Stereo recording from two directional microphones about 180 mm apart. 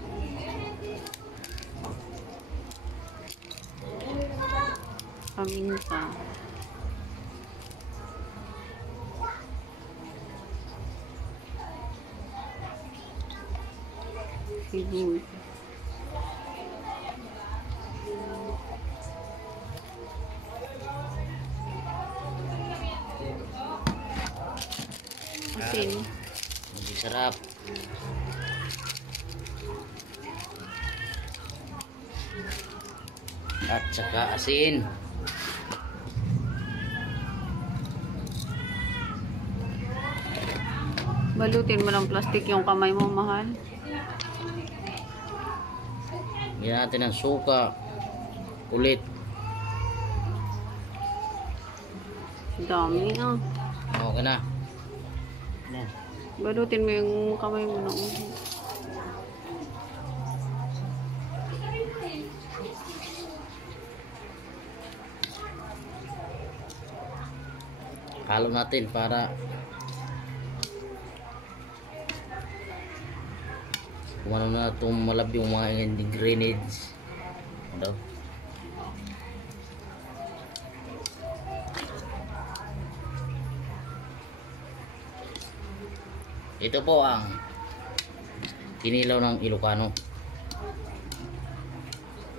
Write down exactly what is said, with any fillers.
Paminta. Sibuyas. Asin. Lebih sarap. At saka asin. Balutin mo ng plastic yung kamay mo, mahal. Yan natin ang suka. Ulit. Dami ah. Okay na. Yan. Balutin mo yung kamay mo na. Halo natin para kung ano na itong malab yung mga ingredients. Ano? Ito po ang kinilaw ng Ilocano.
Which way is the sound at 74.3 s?
65° left (ahead or behind).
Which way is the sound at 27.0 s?
50° left (ahead or behind).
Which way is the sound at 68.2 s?
60° left (ahead or behind).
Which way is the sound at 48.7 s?
65° left (ahead or behind).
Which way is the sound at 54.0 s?
60° left (ahead or behind).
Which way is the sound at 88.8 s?
60° left (ahead or behind).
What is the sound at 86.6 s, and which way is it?
Speech, 70° left (ahead or behind).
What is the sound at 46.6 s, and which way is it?
Speech, 60° left (ahead or behind).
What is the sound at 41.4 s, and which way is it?
Speech, 10° right (ahead or behind).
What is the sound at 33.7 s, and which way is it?
Speech, 60° left (ahead or behind).